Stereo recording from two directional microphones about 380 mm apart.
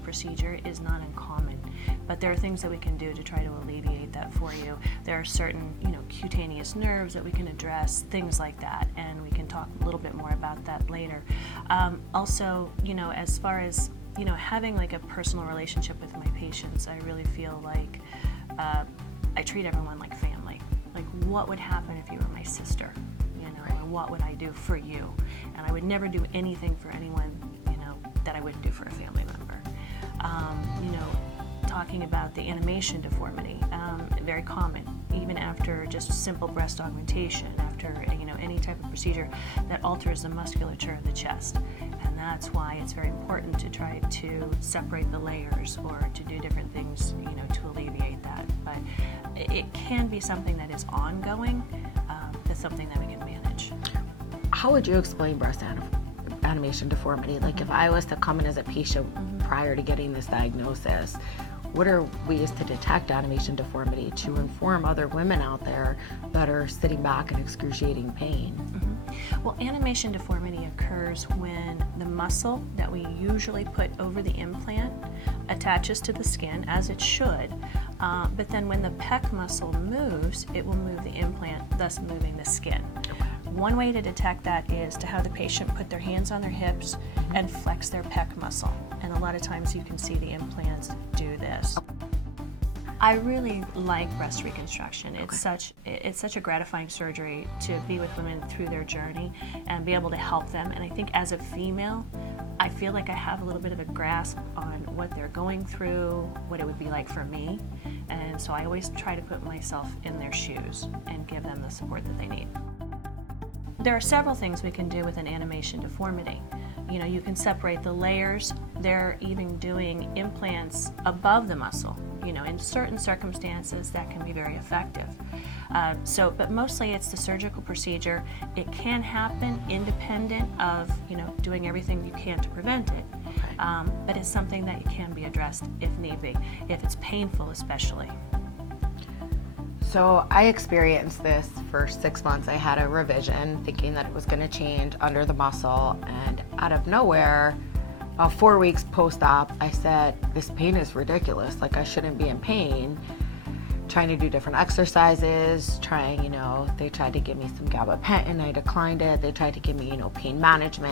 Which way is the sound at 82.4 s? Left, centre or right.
Right.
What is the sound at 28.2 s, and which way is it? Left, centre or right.
Speech, right.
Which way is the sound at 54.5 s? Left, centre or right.
Left.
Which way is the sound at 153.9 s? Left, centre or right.
Left.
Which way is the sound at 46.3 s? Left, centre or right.
Right.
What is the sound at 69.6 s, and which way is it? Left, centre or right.
A woman's voice, right.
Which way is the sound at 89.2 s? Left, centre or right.
Right.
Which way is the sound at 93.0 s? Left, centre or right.
Right.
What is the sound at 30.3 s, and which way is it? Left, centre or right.
Speech, centre.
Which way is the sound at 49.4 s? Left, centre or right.
Right.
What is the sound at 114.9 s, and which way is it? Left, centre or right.
A woman's voice, right.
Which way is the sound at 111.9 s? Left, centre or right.
Right.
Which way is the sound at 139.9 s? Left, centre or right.
Left.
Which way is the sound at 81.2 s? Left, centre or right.
Right.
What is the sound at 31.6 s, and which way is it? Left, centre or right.
Speech, right.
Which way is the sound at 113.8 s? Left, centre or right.
Right.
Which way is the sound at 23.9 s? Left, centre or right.
Right.